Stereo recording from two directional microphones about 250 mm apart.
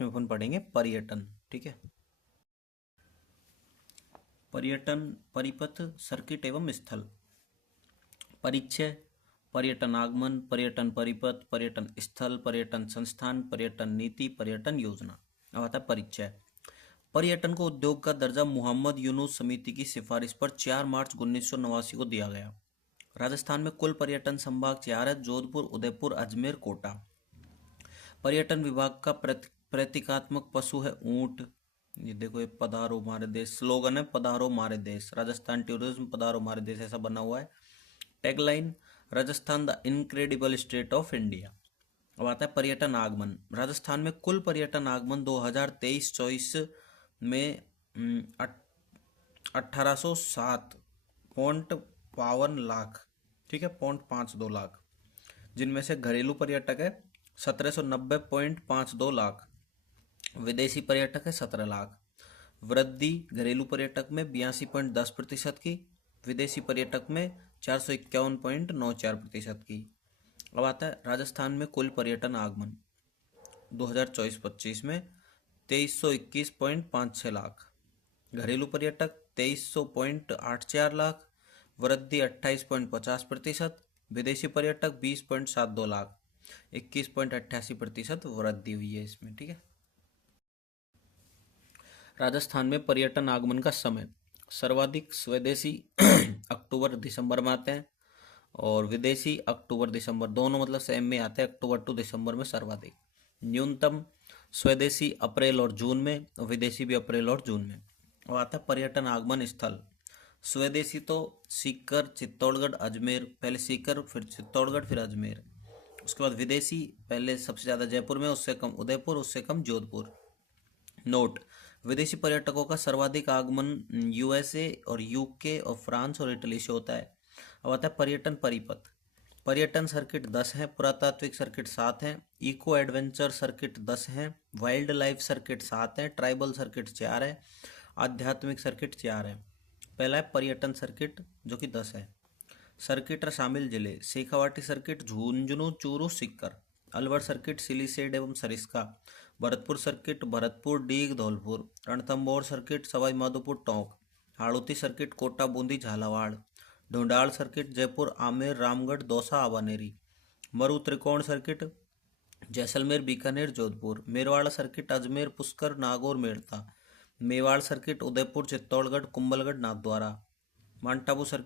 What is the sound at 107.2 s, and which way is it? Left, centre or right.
Speech, left.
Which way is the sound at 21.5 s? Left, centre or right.
Left.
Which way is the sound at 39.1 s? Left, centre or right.
Left.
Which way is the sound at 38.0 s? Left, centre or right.
Left.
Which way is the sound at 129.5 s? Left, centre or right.
Left.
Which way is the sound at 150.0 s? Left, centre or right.
Left.